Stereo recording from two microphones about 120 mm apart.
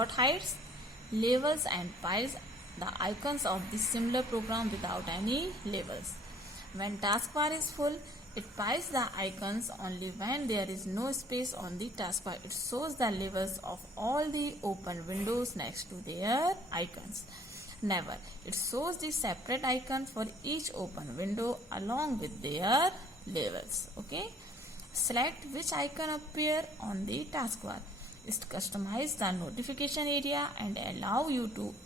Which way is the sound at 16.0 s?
30° right (ahead or behind).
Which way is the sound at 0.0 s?
35° right (ahead or behind).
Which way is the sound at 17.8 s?
35° right (ahead or behind).